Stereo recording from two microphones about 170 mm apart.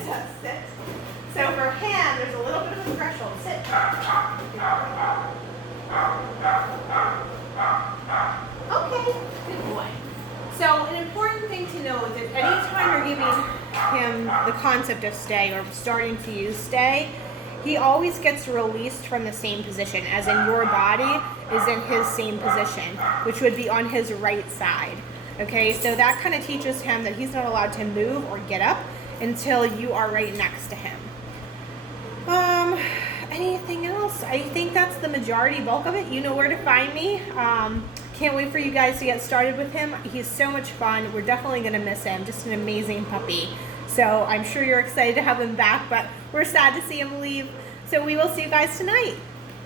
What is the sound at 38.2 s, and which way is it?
A woman's voice, 40° left (ahead or behind).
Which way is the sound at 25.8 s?
35° left (ahead or behind).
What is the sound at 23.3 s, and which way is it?
A woman's voice, 40° left (ahead or behind).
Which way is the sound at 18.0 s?
40° left (ahead or behind).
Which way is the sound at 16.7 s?
35° left (ahead or behind).